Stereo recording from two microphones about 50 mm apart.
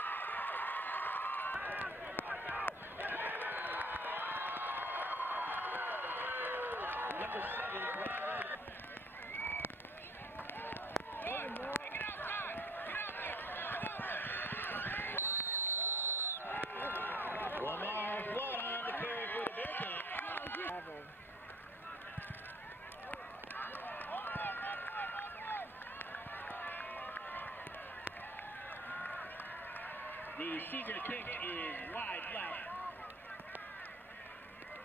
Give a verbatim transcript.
The Seeger kick is wide left.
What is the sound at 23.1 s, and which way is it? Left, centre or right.
Run, left.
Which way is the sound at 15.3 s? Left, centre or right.
Right.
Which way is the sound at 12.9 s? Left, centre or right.
Left.